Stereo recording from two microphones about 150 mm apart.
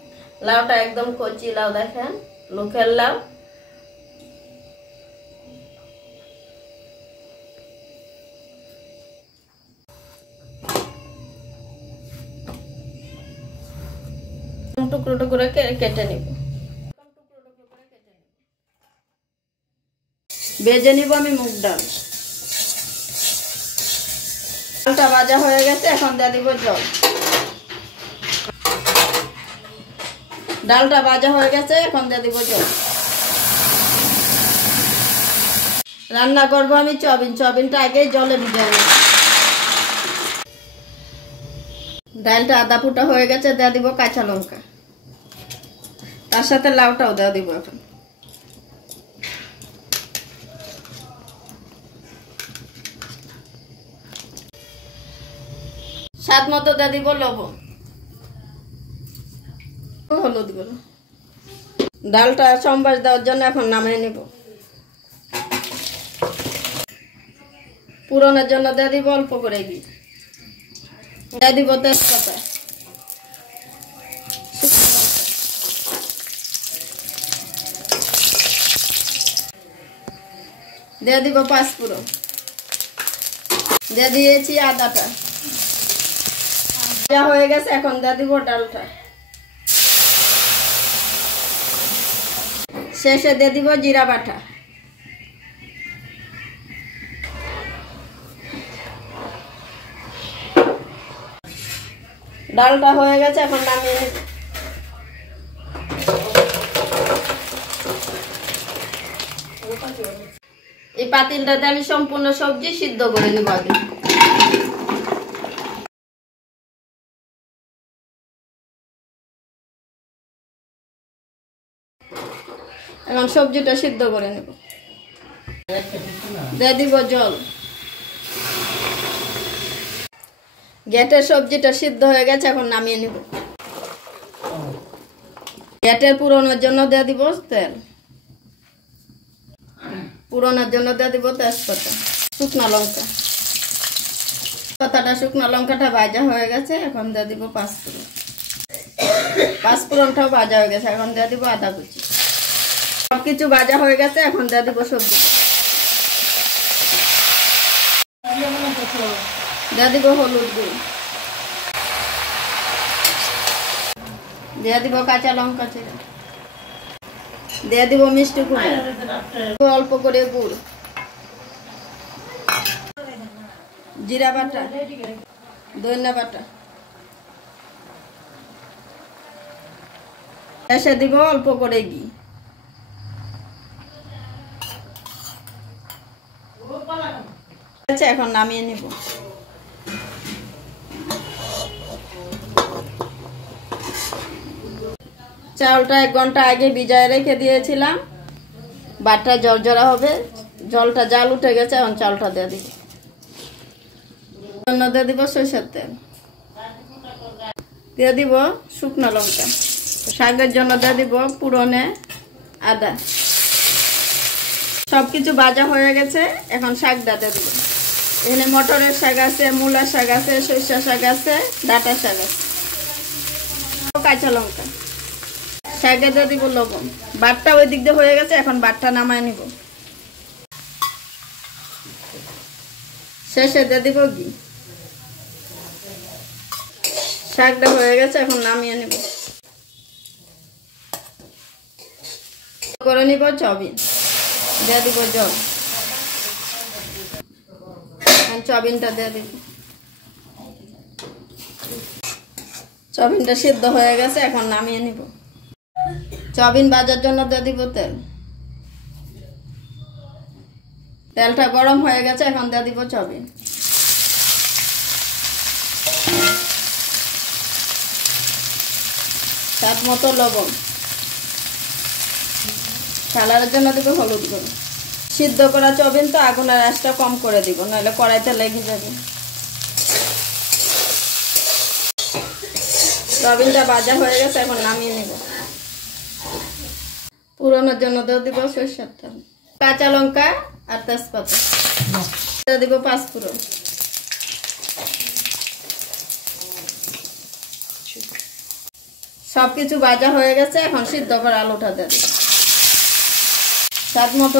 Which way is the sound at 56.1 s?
90° right.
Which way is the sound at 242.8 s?
70° left (ahead or behind).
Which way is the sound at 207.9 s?
65° left (ahead or behind).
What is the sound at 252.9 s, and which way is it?
A woman's voice, 75° left (ahead or behind).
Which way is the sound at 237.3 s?
90° left.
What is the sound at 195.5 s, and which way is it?
A woman's voice, 80° left.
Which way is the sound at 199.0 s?
65° left (ahead or behind).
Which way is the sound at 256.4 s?
70° left (ahead or behind).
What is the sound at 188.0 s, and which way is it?
Speech, 65° left (ahead or behind).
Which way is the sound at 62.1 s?
75° left (ahead or behind).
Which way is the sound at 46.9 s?
70° left (ahead or behind).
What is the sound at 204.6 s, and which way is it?
Speech, 60° left (ahead or behind).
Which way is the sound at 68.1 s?
75° left (ahead or behind).